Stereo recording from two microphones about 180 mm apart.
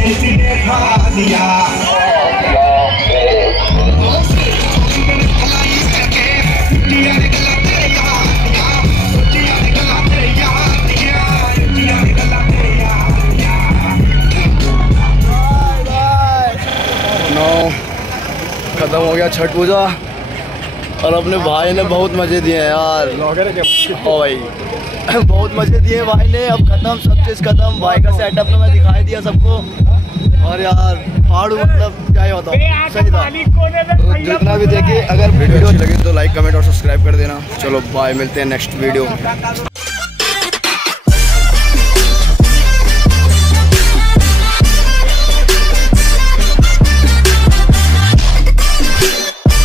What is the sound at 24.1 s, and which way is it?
Speech, 30° left (ahead or behind).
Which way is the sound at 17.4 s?
30° right (ahead or behind).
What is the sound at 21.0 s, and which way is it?
Speech, 35° left (ahead or behind).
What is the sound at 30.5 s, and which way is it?
Speech, centre (ahead or behind).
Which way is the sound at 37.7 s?
Centre (ahead or behind).